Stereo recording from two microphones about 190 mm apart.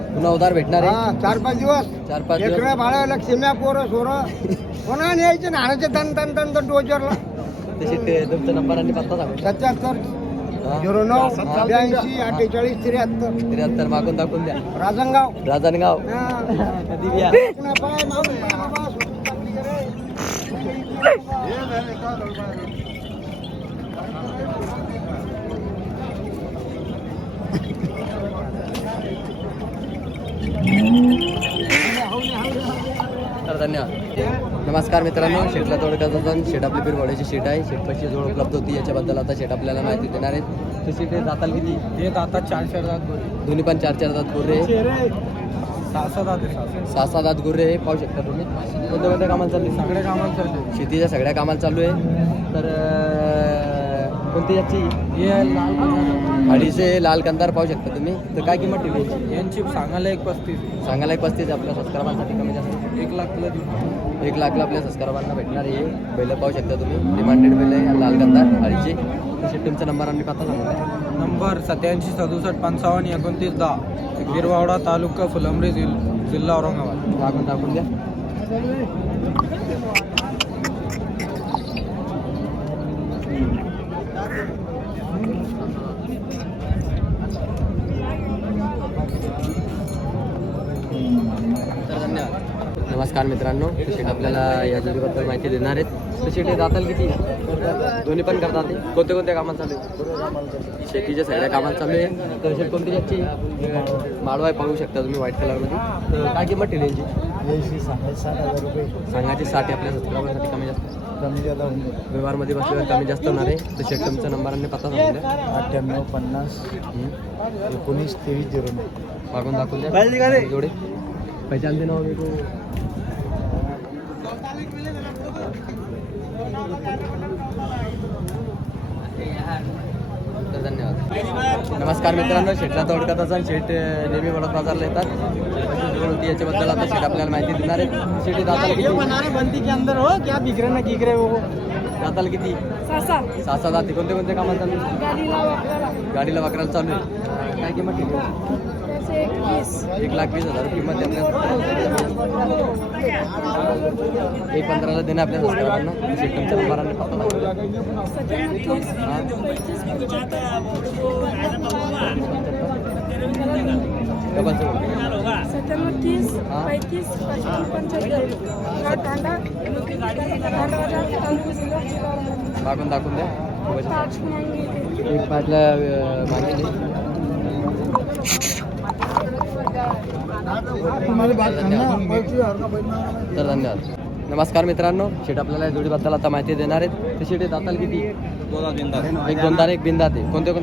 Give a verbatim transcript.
पुन्हा उधार भेटणार आहे चार पाच दिवस चार पाच दिवस बाळा लक्ष्म्या पोरं सोरं कोणा न्यायचे नाण्याचे तन तन तन तन डोजरला तसे तुमचा नंबर आणि पत्ता सांगा सत्याहत्तर झिरो नऊ ब्याऐंशी अठ्ठेचाळीस त्र्याहत्तर त्र्याहत्तर मागून दाखवून द्या राजनगाव राजनगाव कधी द्या तर धन्यवाद. नमस्कार मित्रांनो, शेटला तोडकाचा शेट आपली पिरवड्याची शेट आहे. शेटपाशी जोड उपलब्ध होती याच्याबद्दल आता शेट आपल्याला माहिती देणार आहेत. ते शेट जाताल किती हे जातात चार चार दात गोरे दोन्ही पण चार चार दात गोरे सहा सहा दात सहा सहा दात गोरे हे पाहू शकता तुम्ही. कोणत्या कोणत्या कामाला चालू आहे? सगळ्या कामाला चालू आहे, शेतीच्या सगळ्या कामाला चालू आहे. तर कोणती याची हे लाल अडीचशे लाल कंदार पाहू शकता तुम्ही. तर काय किंमत ठेवली यांची? सांगायला एक पस्तीस सांगायला एक पस्तीस आपल्या सबस्क्रायबांसाठी कमी जास्त एक लाखला एक लाखला आपल्या सबस्क्रायबांना भेटणार हे बैल पाहू शकता तुम्ही. डिमांडेड बैल आहे लाल कंदार अडीचशे. तसे तुमचा नंबर आणि पत्ता सांगा. नंबर सत्याऐंशी सदुसष्ट पंचावन्न एकोणतीस दहा गिरवाडा तालुका फुलंब्री जिल जिल्हा औरंगाबाद. टाकून टाकून द्या. नमस्कार मित्रांनो, शेट आपल्याला या जोडीबद्दल माहिती देणार आहेत. तर शेट जाताल किती? दोन्ही पण करतात. कोणत्या कोणत्या कामात चालू आहे? शेतीच्या सगळ्या कामात चालू आहे. तर शेट कोणती याची? माळवाय पाहू शकता तुम्ही व्हाईट कलरमध्ये. तर काय किंमत ठेवली यांची? सांगायची साठ हजार रुपये सांगायची साठ आपल्या सबस्क्रायबरसाठी कमी जास्त कमी जास्त व्यवहारमध्ये बसल्यावर कमी जास्त होणार आहे. तर शेट तुमचा नंबर आणि पत्ता सांगून द्या. अठ्ठ्याण्णव पन्नास एकोणीस तेवीस झिरो नऊ मागून दाखवून द्या. जोडे पहचान देना हो मेरे को. धन्यवाद. नमस्कार मित्रांनो, शेटला तोडकाचा शेट नेहमी वडोद बाजारला येतात. होती याच्याबद्दल आता शेट आपल्याला माहिती देणार आहेत. शेटी दाताल किती? बंदी के अंदर हो क्या बिगरे ना गिगरे हो. दाताल किती? सहा सहा दाती. कोणत्या कोणत्या कामात चालू आहे? गाडीला वाकरायला चालू आहे. काय किंमत ठेवली? एक लाख वीस हजार किंमत आपल्या एक पंधराला देणं आपल्या सबस्क्रायबरना. शेट तुमच्या नंबराने पत्ता दाखवून दाखवून द्या. एक पाचला मागितले. तर धन्यवाद. नमस्कार मित्रांनो, शेट आपल्याला जोडीबद्दल आता माहिती देणार आहेत. ते शेट दाताल किती? एक दोनदार एक बिंदात आहे. कोणते कोणते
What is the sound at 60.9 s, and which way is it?
Speech, 5° left (ahead or behind).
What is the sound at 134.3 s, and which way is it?
Speech, 20° right (ahead or behind).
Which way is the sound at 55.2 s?
Centre (ahead or behind).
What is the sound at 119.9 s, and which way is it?
Speech, 40° right (ahead or behind).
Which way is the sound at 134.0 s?
Centre (ahead or behind).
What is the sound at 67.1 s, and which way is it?
Speech, centre (ahead or behind).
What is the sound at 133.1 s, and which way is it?
Speech, 15° right (ahead or behind).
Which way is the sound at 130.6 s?
Centre (ahead or behind).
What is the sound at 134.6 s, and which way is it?
Speech, centre (ahead or behind).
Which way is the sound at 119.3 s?
Centre (ahead or behind).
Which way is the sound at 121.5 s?
50° left (ahead or behind).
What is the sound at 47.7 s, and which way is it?
Speech, centre (ahead or behind).